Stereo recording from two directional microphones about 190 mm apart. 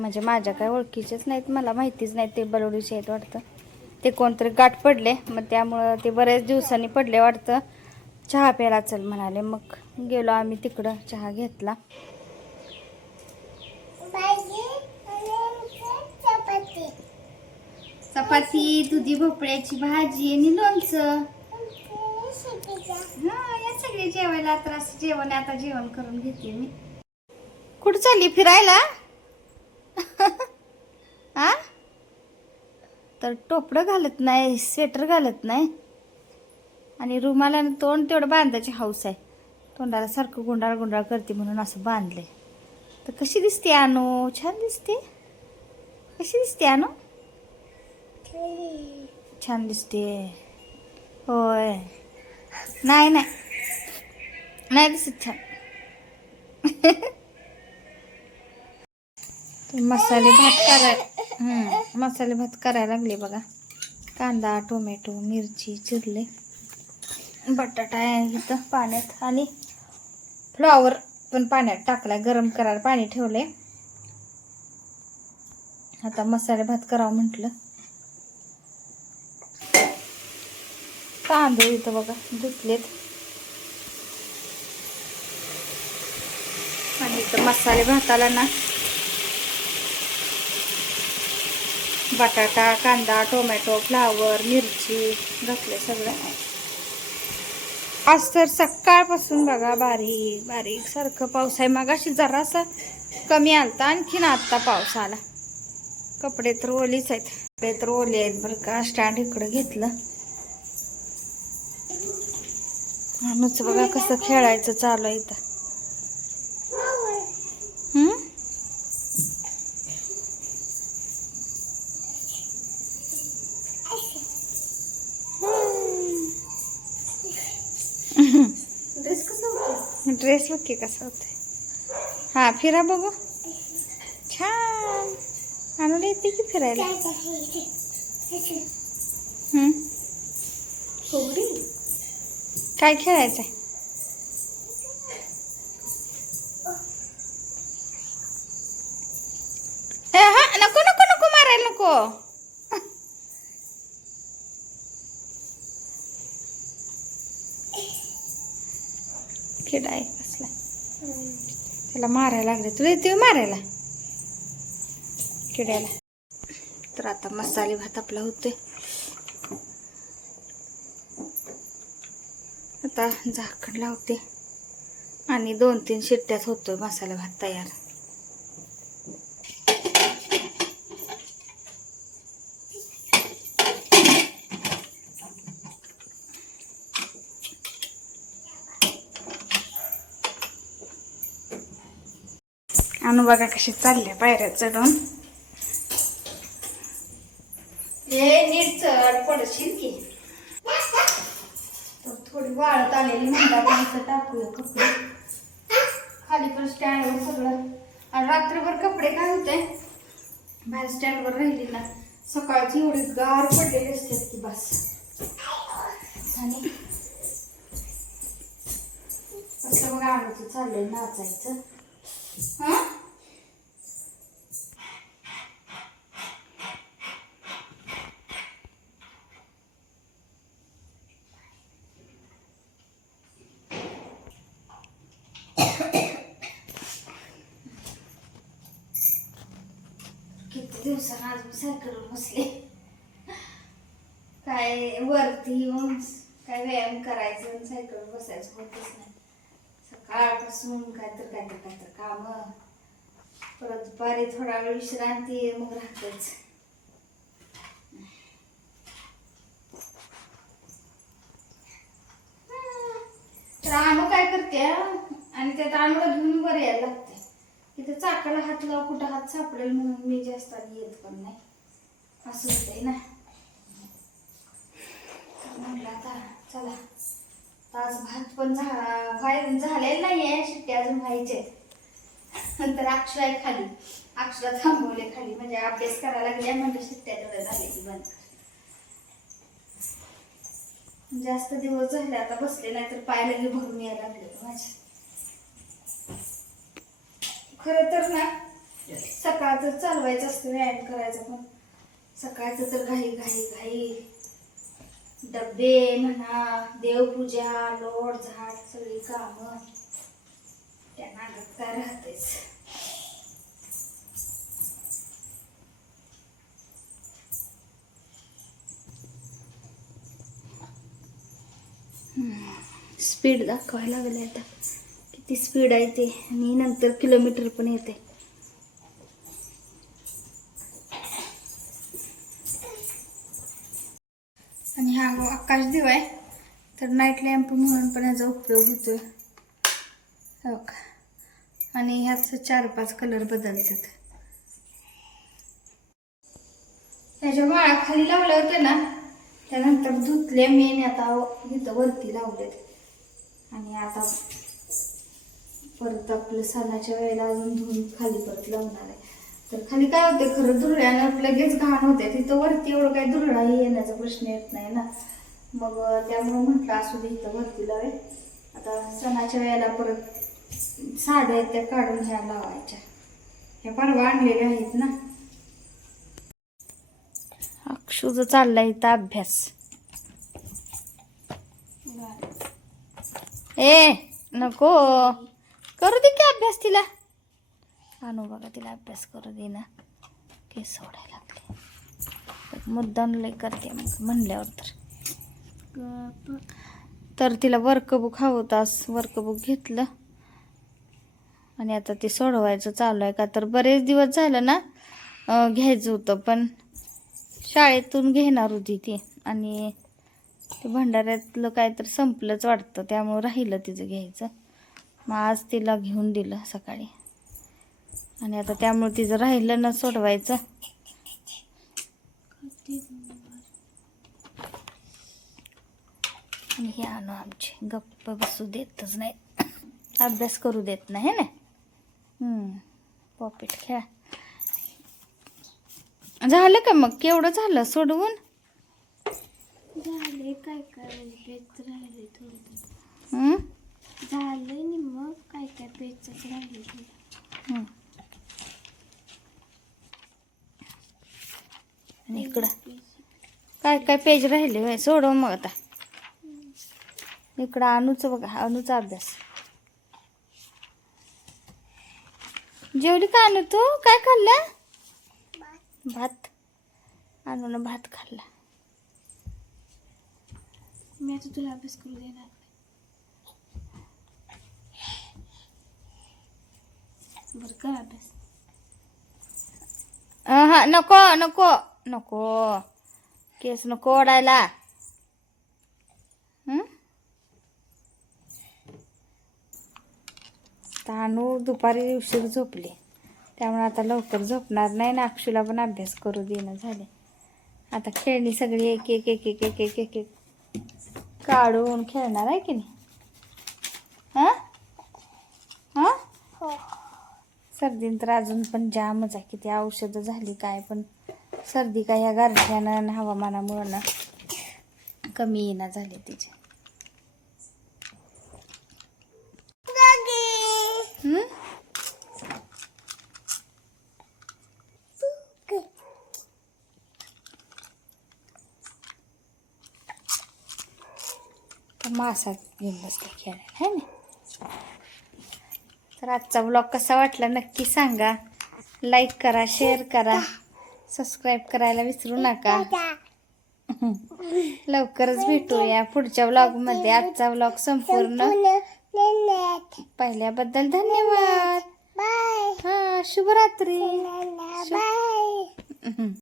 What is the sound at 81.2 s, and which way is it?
Speech, centre (ahead or behind).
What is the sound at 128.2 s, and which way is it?
Cricket, centre (ahead or behind).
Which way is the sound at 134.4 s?
Centre (ahead or behind).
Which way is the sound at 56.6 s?
10° left (ahead or behind).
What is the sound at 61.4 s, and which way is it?
Speech, centre (ahead or behind).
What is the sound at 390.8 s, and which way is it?
Whispering, 10° left (ahead or behind).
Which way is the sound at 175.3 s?
5° right (ahead or behind).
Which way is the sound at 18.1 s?
Centre (ahead or behind).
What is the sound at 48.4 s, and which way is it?
A child's voice, 10° right (ahead or behind).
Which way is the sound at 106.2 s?
Centre (ahead or behind).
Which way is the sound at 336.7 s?
75° right (ahead or behind).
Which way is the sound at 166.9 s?
Centre (ahead or behind).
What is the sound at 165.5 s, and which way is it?
Speech, 5° left (ahead or behind).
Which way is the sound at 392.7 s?
10° left (ahead or behind).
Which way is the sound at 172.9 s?
5° left (ahead or behind).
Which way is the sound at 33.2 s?
10° left (ahead or behind).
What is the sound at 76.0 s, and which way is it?
Speech, 5° right (ahead or behind).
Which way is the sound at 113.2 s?
Centre (ahead or behind).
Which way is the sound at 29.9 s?
10° left (ahead or behind).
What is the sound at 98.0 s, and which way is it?
A woman's voice, centre (ahead or behind).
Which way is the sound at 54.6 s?
10° left (ahead or behind).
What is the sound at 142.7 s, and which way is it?
A woman's voice, centre (ahead or behind).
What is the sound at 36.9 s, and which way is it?
A woman's voice, 10° left (ahead or behind).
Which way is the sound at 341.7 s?
65° right (ahead or behind).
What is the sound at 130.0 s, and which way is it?
Speech, 5° left (ahead or behind).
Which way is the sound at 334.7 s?
65° right (ahead or behind).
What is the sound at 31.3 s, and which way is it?
A child's voice, 15° left (ahead or behind).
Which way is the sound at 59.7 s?
Centre (ahead or behind).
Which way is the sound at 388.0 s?
5° left (ahead or behind).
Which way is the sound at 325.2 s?
40° left (ahead or behind).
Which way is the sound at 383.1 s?
10° left (ahead or behind).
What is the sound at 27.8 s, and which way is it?
A woman's voice, 15° left (ahead or behind).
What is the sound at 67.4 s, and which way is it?
Speech, centre (ahead or behind).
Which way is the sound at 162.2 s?
5° left (ahead or behind).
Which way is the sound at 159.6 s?
5° left (ahead or behind).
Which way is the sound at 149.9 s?
Centre (ahead or behind).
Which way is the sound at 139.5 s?
5° left (ahead or behind).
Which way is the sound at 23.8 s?
5° right (ahead or behind).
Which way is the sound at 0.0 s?
5° left (ahead or behind).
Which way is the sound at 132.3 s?
Centre (ahead or behind).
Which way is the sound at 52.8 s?
15° left (ahead or behind).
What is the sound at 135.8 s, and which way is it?
Speech, centre (ahead or behind).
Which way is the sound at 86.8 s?
5° right (ahead or behind).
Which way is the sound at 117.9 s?
Centre (ahead or behind).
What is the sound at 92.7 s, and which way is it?
A woman's voice, 5° right (ahead or behind).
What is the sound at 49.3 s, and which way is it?
A woman's voice, 10° left (ahead or behind).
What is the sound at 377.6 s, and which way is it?
A woman's voice, 10° left (ahead or behind).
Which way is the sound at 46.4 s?
15° left (ahead or behind).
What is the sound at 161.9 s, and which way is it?
Speech, 5° left (ahead or behind).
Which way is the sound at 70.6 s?
5° right (ahead or behind).